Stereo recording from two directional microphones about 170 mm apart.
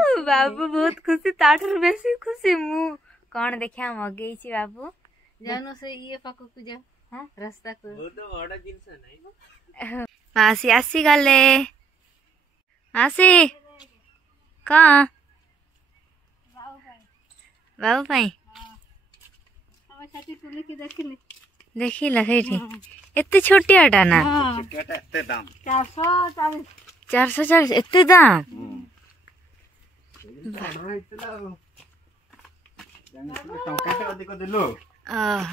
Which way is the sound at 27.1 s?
10° left (ahead or behind).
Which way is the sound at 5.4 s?
20° left (ahead or behind).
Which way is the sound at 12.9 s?
5° left (ahead or behind).